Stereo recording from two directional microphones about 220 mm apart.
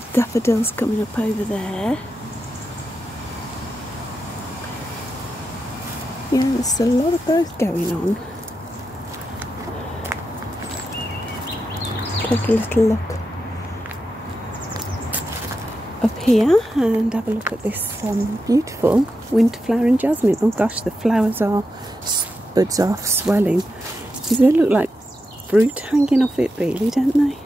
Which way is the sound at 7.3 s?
10° left (ahead or behind).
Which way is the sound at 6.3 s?
15° left (ahead or behind).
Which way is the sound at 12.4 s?
10° left (ahead or behind).